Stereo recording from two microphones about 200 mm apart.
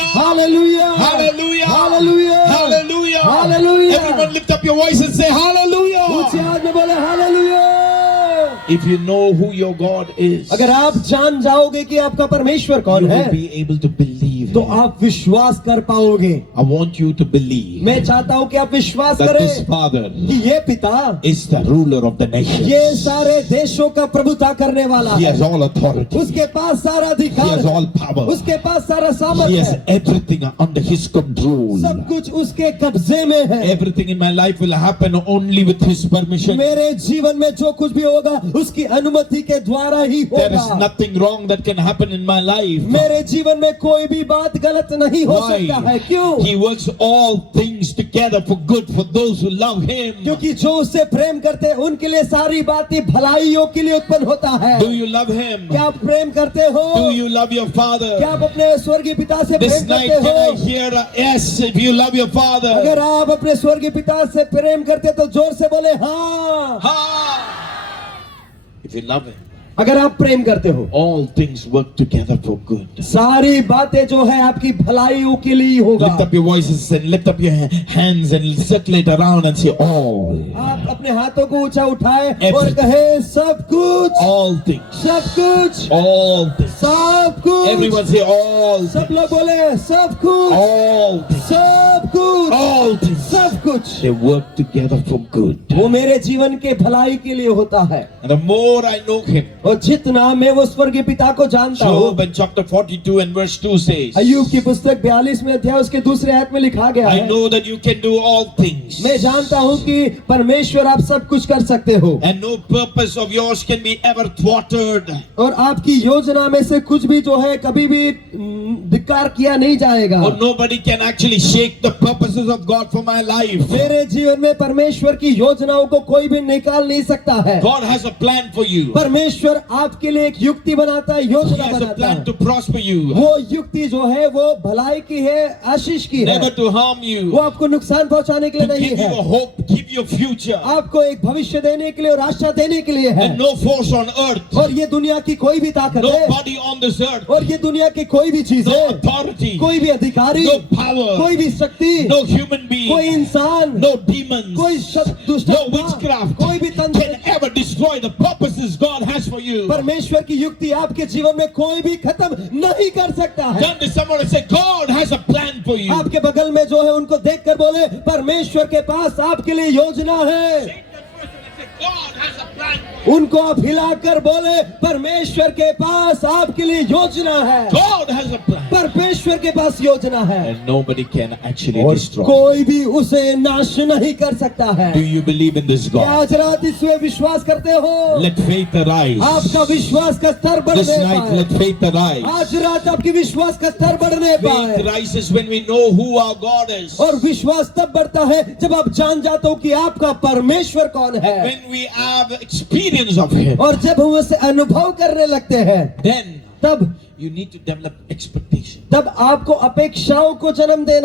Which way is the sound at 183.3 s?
30° left (ahead or behind).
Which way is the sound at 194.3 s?
25° left (ahead or behind).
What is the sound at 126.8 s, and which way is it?
A man's voice, 25° left (ahead or behind).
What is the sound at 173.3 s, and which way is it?
Music, 25° left (ahead or behind).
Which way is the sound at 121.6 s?
25° left (ahead or behind).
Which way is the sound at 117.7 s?
30° left (ahead or behind).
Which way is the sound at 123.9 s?
25° left (ahead or behind).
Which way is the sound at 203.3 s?
25° left (ahead or behind).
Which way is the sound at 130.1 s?
25° left (ahead or behind).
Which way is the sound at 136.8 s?
30° left (ahead or behind).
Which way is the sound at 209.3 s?
25° left (ahead or behind).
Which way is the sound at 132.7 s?
30° left (ahead or behind).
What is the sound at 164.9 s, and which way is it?
Music, 25° left (ahead or behind).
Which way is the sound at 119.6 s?
25° left (ahead or behind).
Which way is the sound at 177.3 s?
25° left (ahead or behind).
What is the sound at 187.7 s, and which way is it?
Speech, 25° left (ahead or behind).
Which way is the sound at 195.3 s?
30° right (ahead or behind).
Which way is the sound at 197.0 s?
25° left (ahead or behind).